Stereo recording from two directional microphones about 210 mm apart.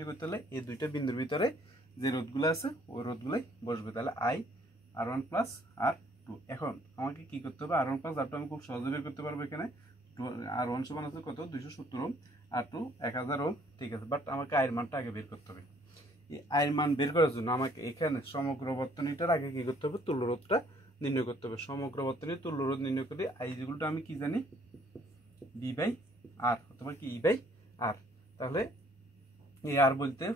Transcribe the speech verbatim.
করতে হলে এই দুইটা বিন্দুর ভিতরে যে রোধগুলো আছে ওই রোধগুলোই বসবে। তাহলে I R one plus R two. এখন আমাকে কি করতে হবে, আর ওয়ান প্লাস আর টু আমি খুব সহজে বের করতে পারবো। এখানে আর ওয়ান সমান আছে কত, দুইশো সত্তর ওম, আর টু এক হাজার ওম, ঠিক আছে। বাট আমাকে আয়ের মানটা আগে বের করতে হবে। এই আয়ের মান বের করার জন্য আমাকে এখানে সমগ্র বর্তনীটার আগে কি করতে হবে, তুল্য রোধটা নির্ণয় করতে হবে। সমগ্র বর্তনীর তুল্য রোধ নির্ণয় করে আই যেগুলোটা আমি কি জানি, বি বাই আর অথবা কি ই বাই আর। তাহলে এই আর বলতে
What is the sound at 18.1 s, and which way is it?
Speech, 25° left (ahead or behind).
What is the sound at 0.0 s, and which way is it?
Speech, 15° left (ahead or behind).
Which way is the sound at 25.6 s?
15° left (ahead or behind).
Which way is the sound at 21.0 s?
15° left (ahead or behind).